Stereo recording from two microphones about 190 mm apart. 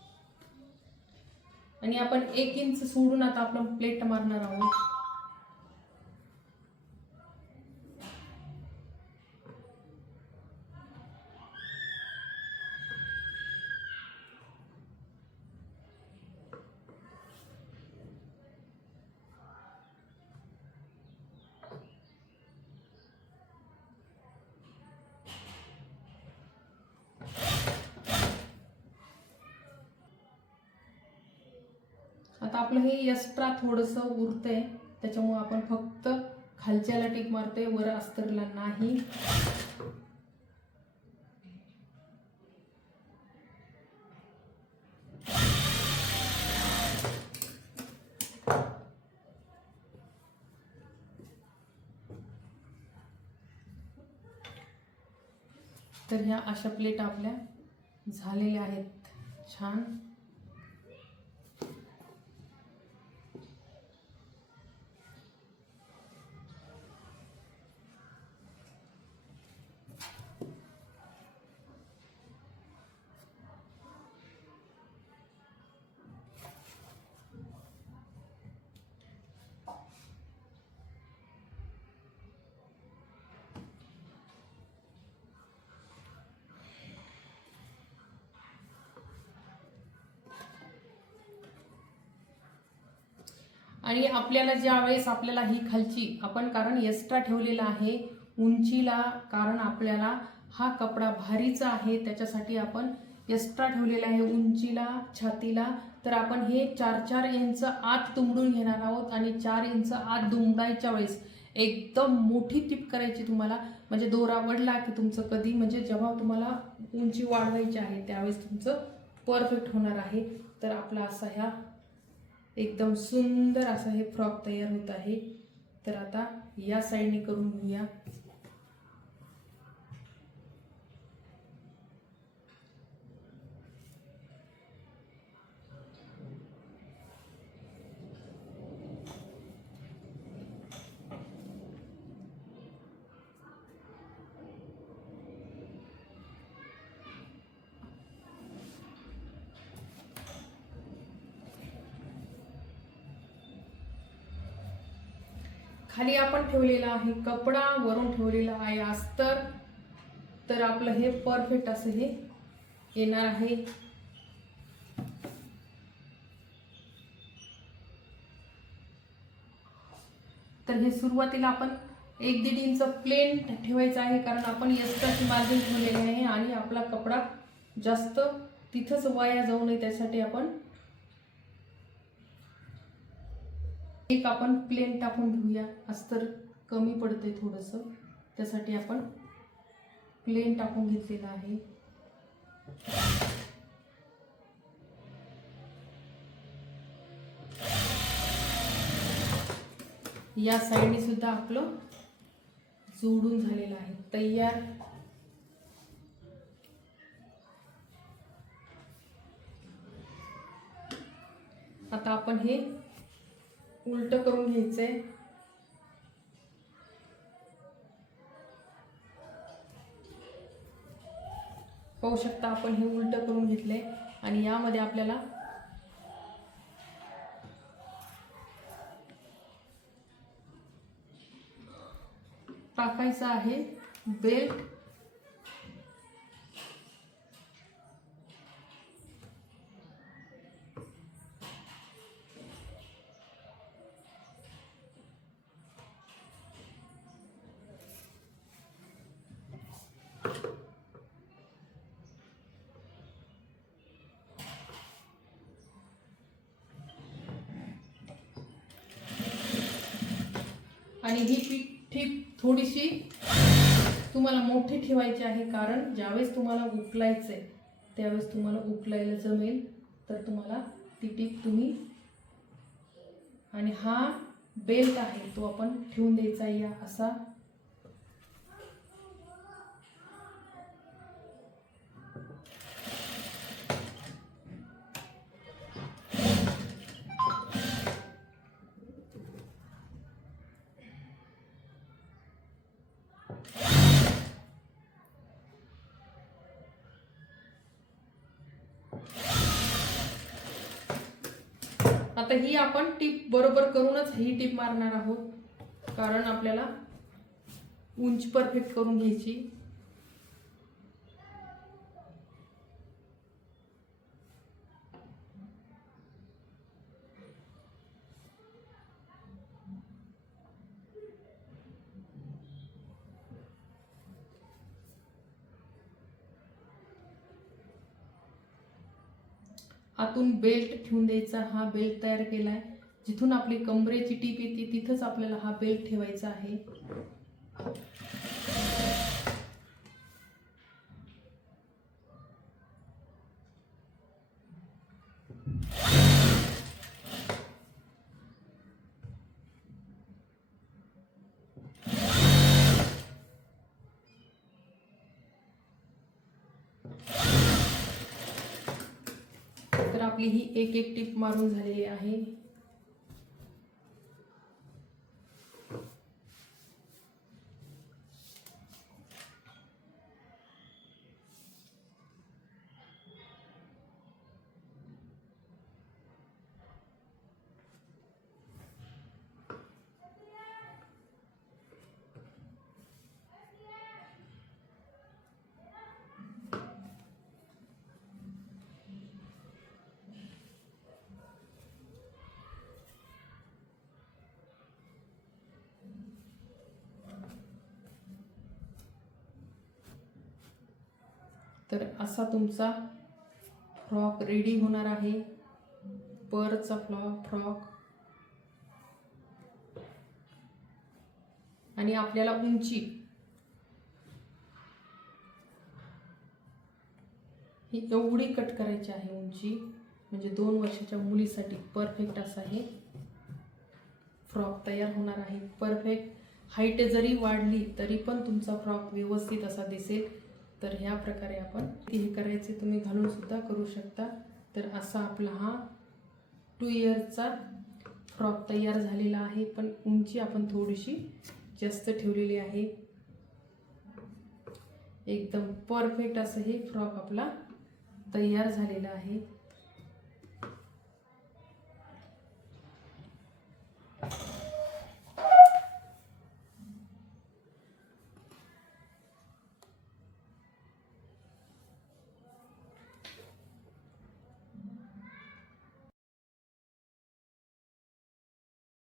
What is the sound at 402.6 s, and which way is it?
A woman's voice, 25° right (ahead or behind).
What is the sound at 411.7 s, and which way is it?
A woman's voice, 30° right (ahead or behind).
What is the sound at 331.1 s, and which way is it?
Speech, 20° right (ahead or behind).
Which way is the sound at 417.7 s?
30° right (ahead or behind).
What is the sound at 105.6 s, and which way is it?
A woman's voice, 25° right (ahead or behind).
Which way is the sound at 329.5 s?
25° right (ahead or behind).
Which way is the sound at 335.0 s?
25° right (ahead or behind).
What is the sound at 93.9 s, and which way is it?
A woman's voice, 25° right (ahead or behind).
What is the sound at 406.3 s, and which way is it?
A woman's voice, 30° right (ahead or behind).